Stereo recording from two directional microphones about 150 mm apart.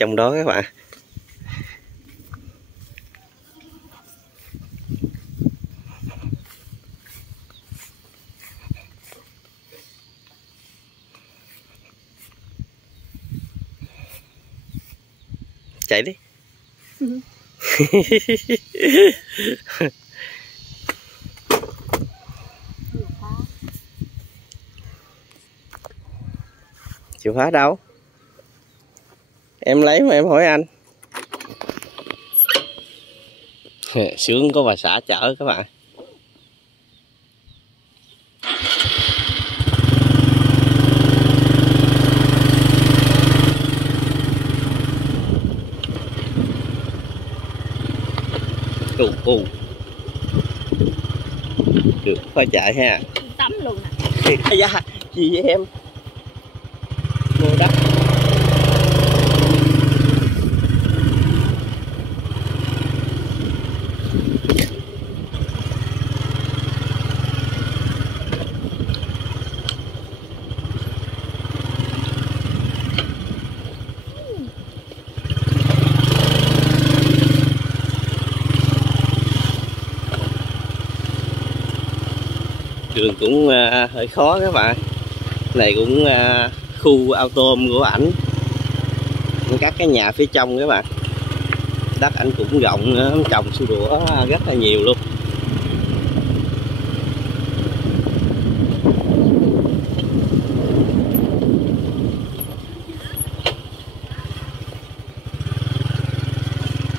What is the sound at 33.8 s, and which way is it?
Speech, 55° left (ahead or behind).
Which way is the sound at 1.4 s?
15° left (ahead or behind).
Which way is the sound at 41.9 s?
20° left (ahead or behind).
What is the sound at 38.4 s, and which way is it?
Motorcycle, 25° left (ahead or behind).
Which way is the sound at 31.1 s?
5° left (ahead or behind).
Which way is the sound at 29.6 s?
30° right (ahead or behind).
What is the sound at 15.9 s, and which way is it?
Speech, 5° left (ahead or behind).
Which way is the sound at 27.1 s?
10° left (ahead or behind).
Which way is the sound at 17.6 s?
5° left (ahead or behind).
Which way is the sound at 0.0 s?
10° left (ahead or behind).